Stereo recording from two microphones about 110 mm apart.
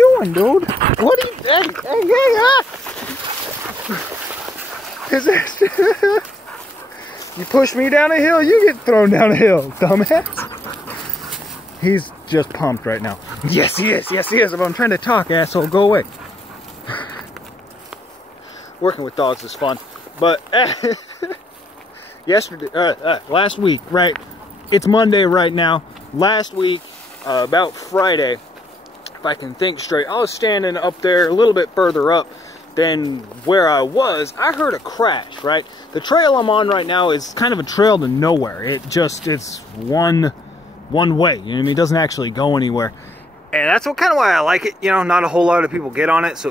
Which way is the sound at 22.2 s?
40° left (ahead or behind).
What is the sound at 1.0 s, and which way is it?
Speech, 55° left (ahead or behind).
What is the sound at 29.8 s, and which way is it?
Speech, 30° left (ahead or behind).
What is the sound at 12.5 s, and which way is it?
Speech, 25° left (ahead or behind).